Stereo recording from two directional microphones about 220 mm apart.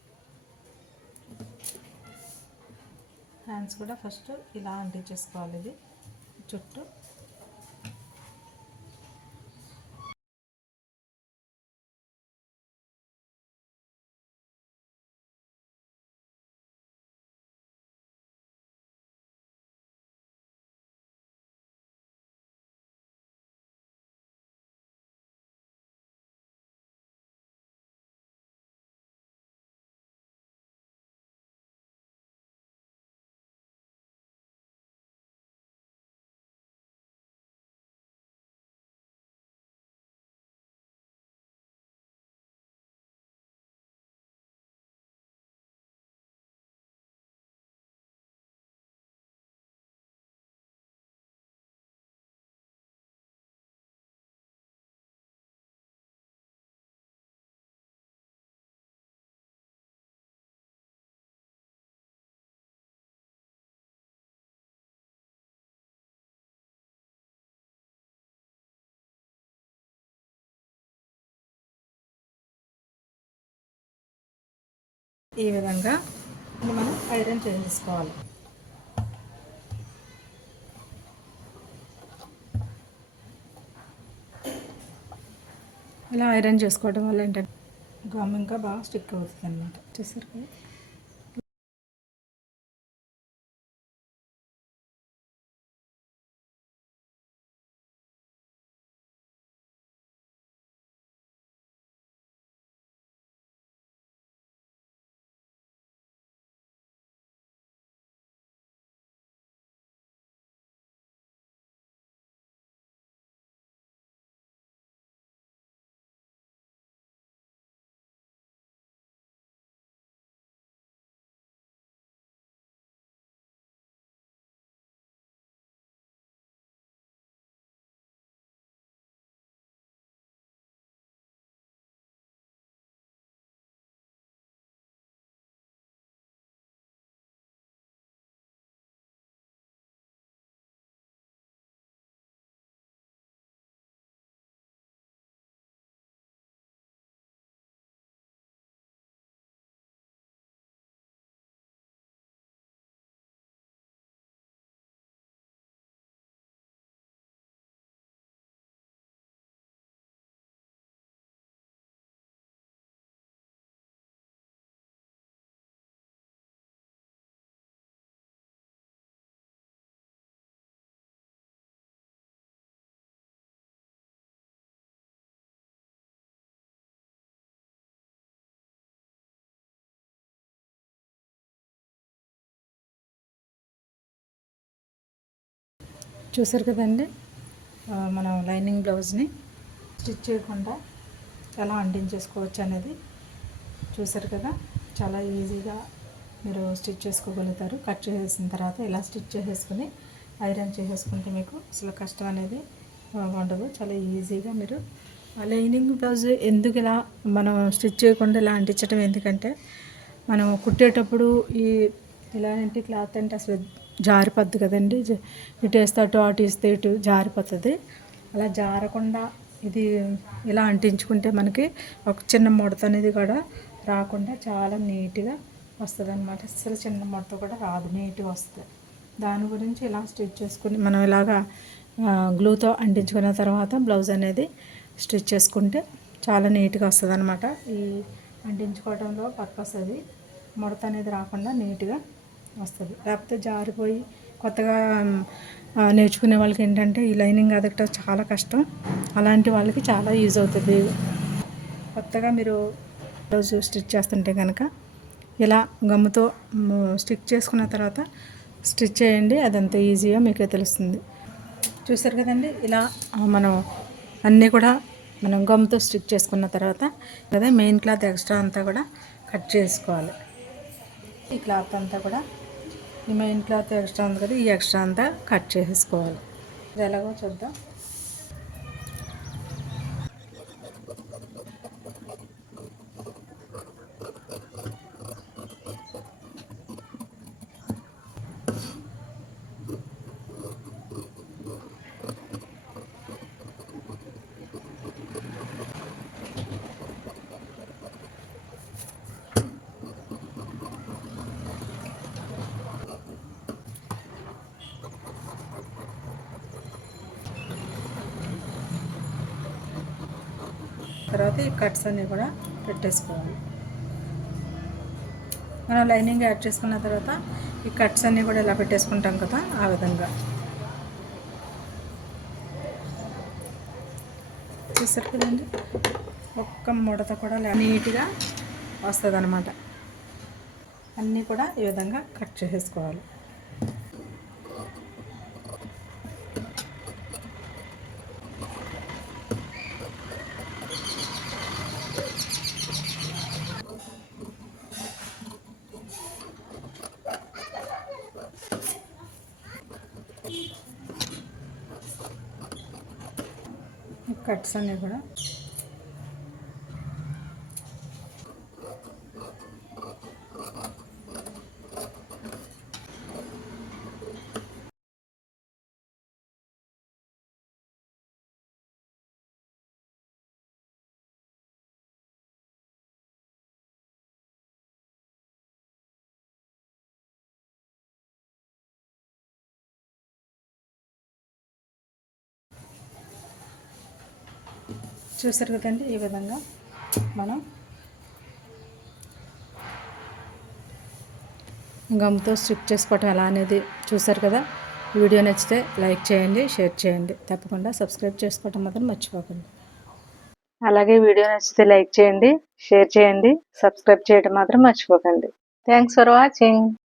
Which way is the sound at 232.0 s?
25° right (ahead or behind).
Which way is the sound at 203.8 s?
35° right (ahead or behind).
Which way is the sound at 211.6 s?
50° right (ahead or behind).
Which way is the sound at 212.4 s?
40° right (ahead or behind).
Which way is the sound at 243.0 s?
40° right (ahead or behind).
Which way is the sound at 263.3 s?
45° right (ahead or behind).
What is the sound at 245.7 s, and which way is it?
A woman's voice, 35° right (ahead or behind).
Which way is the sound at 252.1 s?
40° right (ahead or behind).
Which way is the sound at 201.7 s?
35° right (ahead or behind).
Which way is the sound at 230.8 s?
50° right (ahead or behind).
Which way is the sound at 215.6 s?
25° right (ahead or behind).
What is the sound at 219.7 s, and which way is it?
A woman's voice, 40° right (ahead or behind).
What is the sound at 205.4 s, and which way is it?
A woman's voice, 55° right (ahead or behind).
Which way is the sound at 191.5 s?
30° right (ahead or behind).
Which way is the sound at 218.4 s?
40° right (ahead or behind).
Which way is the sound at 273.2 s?
40° right (ahead or behind).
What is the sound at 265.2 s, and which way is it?
A woman's voice, 30° right (ahead or behind).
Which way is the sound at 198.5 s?
25° right (ahead or behind).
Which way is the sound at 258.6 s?
35° right (ahead or behind).